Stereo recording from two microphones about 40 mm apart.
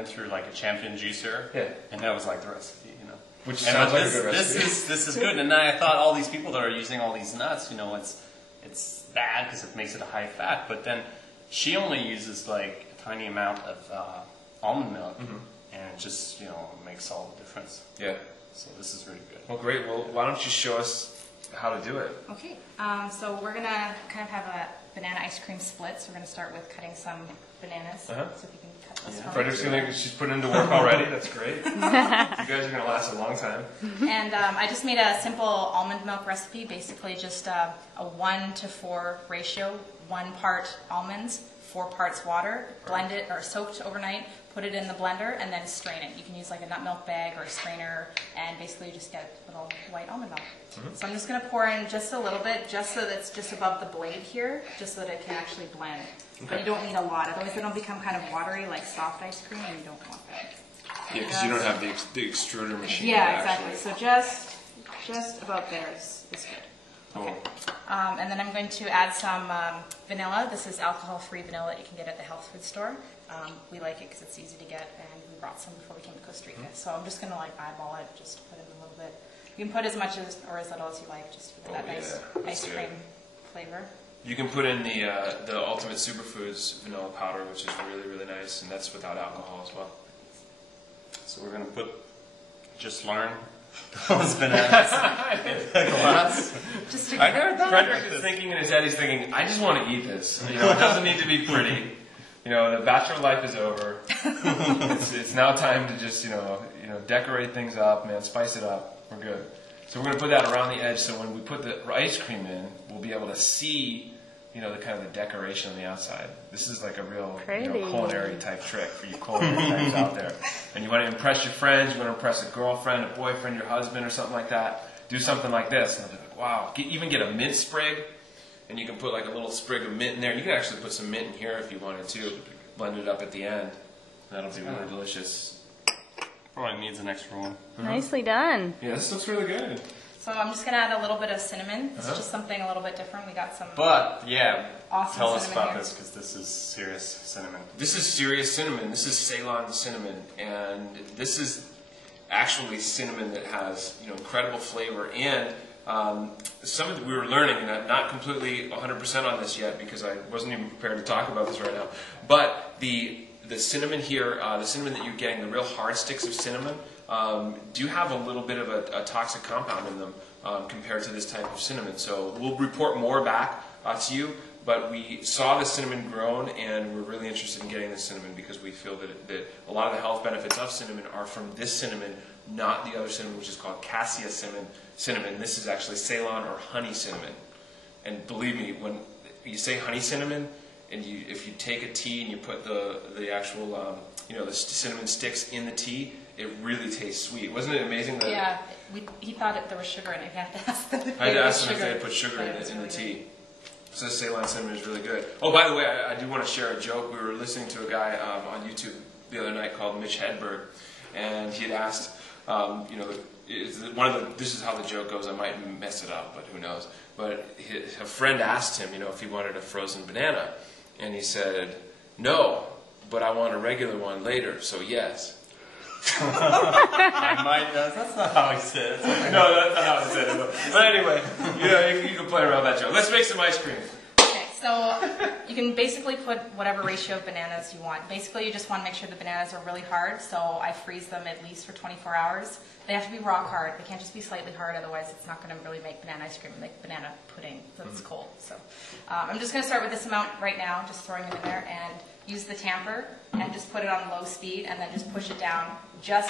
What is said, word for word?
through like a champion juicer, yeah. and that was like the recipe, you know. Which and sounds like this, a good recipe. This is this is good, and I thought all these people that are using all these nuts, you know, it's it's bad because it makes it a high fat. But then she only uses like a tiny amount of uh, almond milk, mm-hmm. and it just you know makes all the difference. Yeah. So this is really good. Well, great. Well, why don't you show us how to do it? Okay. Um, so we're gonna kind of have a banana ice cream split. So we're gonna start with cutting some bananas. Uh-huh. So if you can cut those. Yeah. Frederick's gonna, she's put into work already. That's great. You guys are gonna last a long time. And um, I just made a simple almond milk recipe. Basically, just uh, a one to four ratio. One part almonds, four parts water. Blend it or soaked overnight. Put it in the blender and then strain it. You can use like a nut milk bag or a strainer, and basically you just get little white almond milk. Mm-hmm. So I'm just going to pour in just a little bit, just so that it's just above the blade here, just so that it can actually blend. Okay. But you don't need a lot, otherwise it'll become kind of watery like soft ice cream, and you don't want that. Yeah, because you don't have the, ex the extruder machine. Yeah, exactly. So just just about there is, is good. Okay. Um, and then I'm going to add some um, vanilla. This is alcohol-free vanilla that you can get at the health food store. Um, we like it because it's easy to get, and we brought some before we came to Costa Rica. Mm-hmm. So I'm just going to like eyeball it, just put in a little bit. You can put as much as or as little as you like, just to get that oh, nice yeah. ice cream flavor. You can put in the uh, the Ultimate Superfoods vanilla powder, which is really really nice, and that's without alcohol as well. So we're going to put just learn. Those bananas in a glass. Just I never thought Frederick is thinking in his head, he's thinking, I just want to eat this. You know, it doesn't need to be pretty. You know, the bachelor life is over. it's, it's now time to just, you know, you know, decorate things up, man, spice it up. We're good. So we're going to put that around the edge, so when we put the ice cream in, we'll be able to see, you know, the kind of the decoration on the outside. This is like a real you know, culinary type trick for you culinary types out there. And you want to impress your friends, you want to impress a girlfriend, a boyfriend, your husband, or something like that. Do something like this, and they'll be like, wow. Get, even get a mint sprig, and you can put like a little sprig of mint in there. You can actually put some mint in here if you wanted to. Blend it up at the end. That'll be really delicious. Probably needs an extra one. Mm-hmm. Nicely done. Yeah, this looks really good. So I'm just going to add a little bit of cinnamon. It's uh-huh. just something a little bit different. We got some But, yeah, awesome tell us about here. this, because this is serious cinnamon. This is serious cinnamon. This is Ceylon cinnamon. And this is actually cinnamon that has you know incredible flavor. And um, some of the, we were learning, and I'm not completely one hundred percent on this yet, because I wasn't even prepared to talk about this right now. But the, the cinnamon here, uh, the cinnamon that you're getting, the real hard sticks of cinnamon, Um, do have a little bit of a, a toxic compound in them um, compared to this type of cinnamon. So we'll report more back uh, to you, but we saw the cinnamon grown, and we're really interested in getting this cinnamon because we feel that, it, that a lot of the health benefits of cinnamon are from this cinnamon, not the other cinnamon, which is called cassia cinnamon. cinnamon. This is actually Ceylon or honey cinnamon. And believe me, when you say honey cinnamon, and you, if you take a tea and you put the, the actual, um, you know, the cinnamon sticks in the tea, it really tastes sweet. Wasn't it amazing? That yeah, we, he thought it, there was sugar in it. You have to ask them if I had to ask them if they had put sugar in, it, in really the tea. Good. So Ceylon cinnamon is really good. Oh, by the way, I, I do want to share a joke. We were listening to a guy um, on YouTube the other night called Mitch Hedberg, and he had asked, um, you know, is one of the, this is how the joke goes. I might mess it up, but who knows. But his, a friend asked him, you know, if he wanted a frozen banana, and he said, no, but I want a regular one later, so yes. I might, uh, that's not how he said it. No, that's not how he said it. But anyway, you know, you, you can play around that joke. Let's make some ice cream. Okay, so you can basically put whatever ratio of bananas you want. Basically, you just want to make sure the bananas are really hard, so I freeze them at least for twenty-four hours. They have to be rock hard. They can't just be slightly hard, otherwise it's not going to really make banana ice cream, make banana pudding that's mm-hmm. cold. So um, I'm just going to start with this amount right now, just throwing them in there, and use the tamper and just put it on low speed and then just push it down just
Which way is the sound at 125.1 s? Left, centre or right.
Right.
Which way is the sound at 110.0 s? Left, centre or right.
Centre.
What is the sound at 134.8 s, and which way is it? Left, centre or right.
Speech, right.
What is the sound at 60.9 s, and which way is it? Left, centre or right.
A woman's voice, centre.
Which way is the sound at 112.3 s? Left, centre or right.
Right.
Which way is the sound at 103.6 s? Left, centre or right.
Centre.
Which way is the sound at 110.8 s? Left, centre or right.
Right.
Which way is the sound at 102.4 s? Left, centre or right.
Right.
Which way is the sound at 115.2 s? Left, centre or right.
Right.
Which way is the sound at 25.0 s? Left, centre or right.
Centre.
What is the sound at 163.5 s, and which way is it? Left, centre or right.
Speech, centre.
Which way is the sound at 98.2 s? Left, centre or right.
Right.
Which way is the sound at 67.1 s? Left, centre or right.
Centre.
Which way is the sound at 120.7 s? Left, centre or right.
Right.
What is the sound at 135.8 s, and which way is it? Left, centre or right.
Cutlery, centre.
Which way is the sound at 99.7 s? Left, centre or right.
Right.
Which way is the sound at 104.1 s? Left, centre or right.
Centre.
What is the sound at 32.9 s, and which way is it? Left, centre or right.
A man's voice, right.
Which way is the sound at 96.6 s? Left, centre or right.
Centre.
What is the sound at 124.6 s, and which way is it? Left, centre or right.
A man's voice, centre.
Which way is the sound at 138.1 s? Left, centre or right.
Centre.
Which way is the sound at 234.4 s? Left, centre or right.
Centre.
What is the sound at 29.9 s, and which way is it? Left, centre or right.
A man's voice, right.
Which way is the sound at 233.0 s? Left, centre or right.
Centre.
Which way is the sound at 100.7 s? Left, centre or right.
Right.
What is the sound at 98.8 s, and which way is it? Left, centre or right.
Speech, right.